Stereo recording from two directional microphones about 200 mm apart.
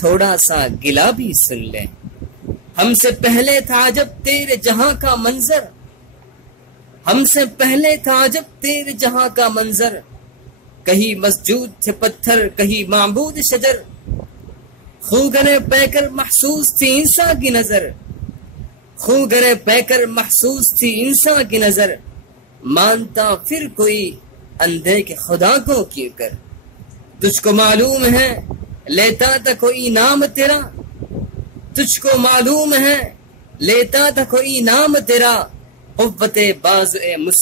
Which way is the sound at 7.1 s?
40° right (ahead or behind).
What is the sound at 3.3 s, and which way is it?
Music, 40° right (ahead or behind).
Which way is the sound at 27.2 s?
45° right (ahead or behind).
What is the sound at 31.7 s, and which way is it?
A man's voice, 45° right (ahead or behind).